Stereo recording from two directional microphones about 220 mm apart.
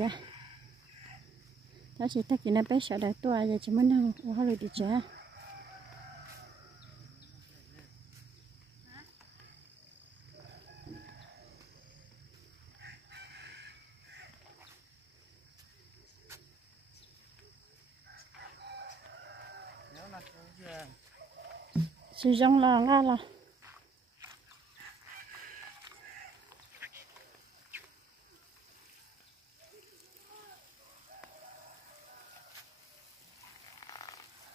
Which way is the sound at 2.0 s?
20° right (ahead or behind).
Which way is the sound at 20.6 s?
5° right (ahead or behind).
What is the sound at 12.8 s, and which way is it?
Chicken, 50° right (ahead or behind).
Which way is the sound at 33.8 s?
15° left (ahead or behind).